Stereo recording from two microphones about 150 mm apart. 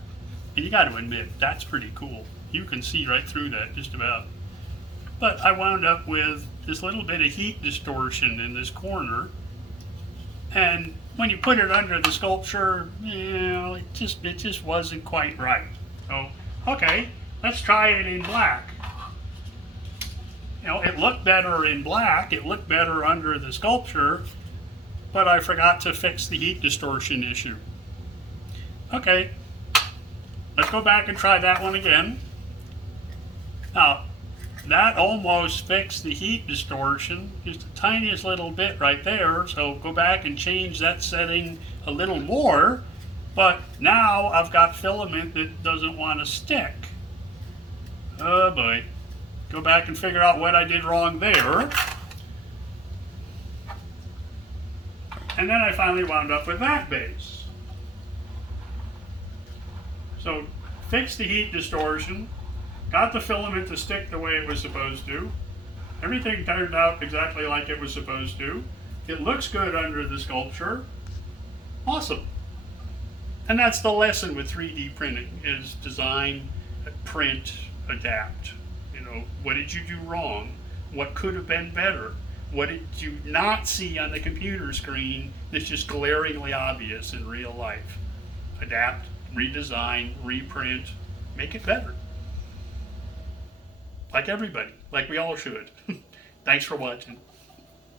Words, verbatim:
And you got to admit, that's pretty cool. You can see right through that just about. But I wound up with this little bit of heat distortion in this corner. And when you put it under the sculpture, you know, it just, it just wasn't quite right. So, okay, let's try it in black. You know, it looked better in black, it looked better under the sculpture, but I forgot to fix the heat distortion issue. Okay, let's go back and try that one again. Now, that almost fixed the heat distortion, just the tiniest little bit right there, so go back and change that setting a little more, but now I've got filament that doesn't want to stick. Oh boy. Go back and figure out what I did wrong there. And then I finally wound up with that base. So, fix the heat distortion, got the filament to stick the way it was supposed to. Everything turned out exactly like it was supposed to. It looks good under the sculpture. Awesome. And that's the lesson with three D printing, is design, print, adapt. You know, what did you do wrong? What could have been better? What did you not see on the computer screen that's just glaringly obvious in real life? Adapt, redesign, reprint, make it better. Like everybody, like we all should. Thanks for watching.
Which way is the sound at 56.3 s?
5° left (ahead or behind).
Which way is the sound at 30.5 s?
45° left (ahead or behind).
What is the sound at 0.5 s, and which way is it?
Speech, 40° left (ahead or behind).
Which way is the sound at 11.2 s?
35° left (ahead or behind).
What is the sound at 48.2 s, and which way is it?
A man's voice, 35° left (ahead or behind).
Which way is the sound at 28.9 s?
45° left (ahead or behind).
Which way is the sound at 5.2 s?
40° left (ahead or behind).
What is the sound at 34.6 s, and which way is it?
Speech, 45° left (ahead or behind).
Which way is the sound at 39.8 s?
40° left (ahead or behind).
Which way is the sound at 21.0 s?
35° left (ahead or behind).